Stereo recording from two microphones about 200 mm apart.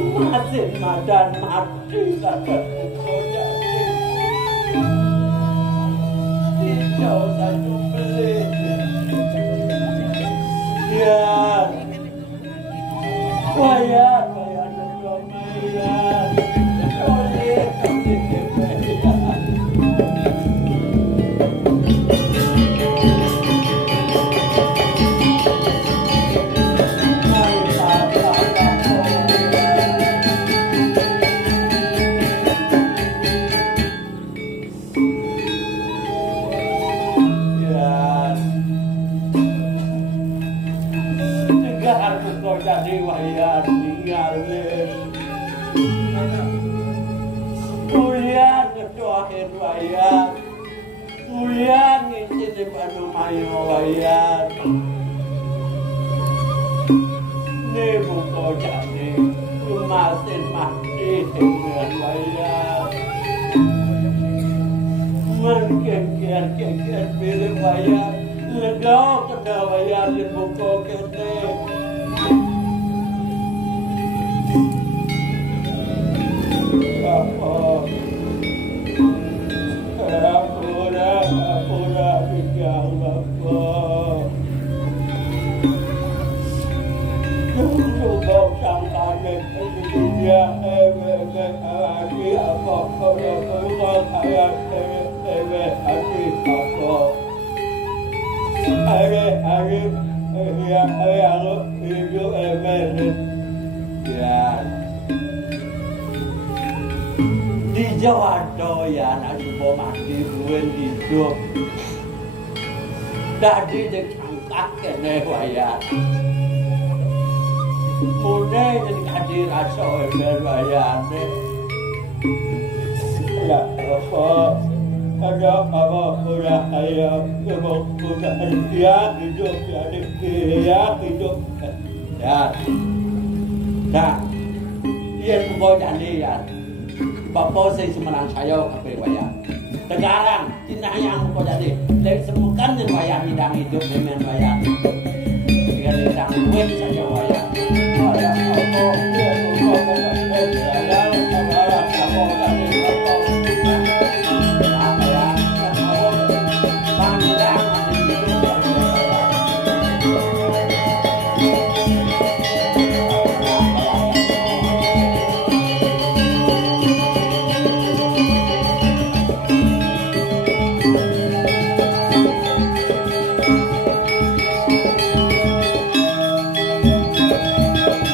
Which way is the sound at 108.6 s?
40° right (ahead or behind).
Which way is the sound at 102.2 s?
35° right (ahead or behind).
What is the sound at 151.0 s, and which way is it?
Music, 40° right (ahead or behind).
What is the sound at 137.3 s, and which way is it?
A man's voice, 35° right (ahead or behind).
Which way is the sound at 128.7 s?
35° right (ahead or behind).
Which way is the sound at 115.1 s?
40° right (ahead or behind).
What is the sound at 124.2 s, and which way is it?
A man's voice, 35° right (ahead or behind).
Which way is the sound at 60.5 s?
40° right (ahead or behind).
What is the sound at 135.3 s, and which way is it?
A man's voice, 35° right (ahead or behind).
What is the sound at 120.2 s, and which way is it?
A man's voice, 40° right (ahead or behind).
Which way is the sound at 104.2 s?
40° right (ahead or behind).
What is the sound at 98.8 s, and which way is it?
Music, 40° right (ahead or behind).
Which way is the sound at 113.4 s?
40° right (ahead or behind).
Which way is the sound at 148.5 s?
40° right (ahead or behind).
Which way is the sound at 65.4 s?
35° right (ahead or behind).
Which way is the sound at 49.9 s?
40° right (ahead or behind).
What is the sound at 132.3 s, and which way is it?
A man's voice, 40° right (ahead or behind).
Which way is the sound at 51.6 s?
40° right (ahead or behind).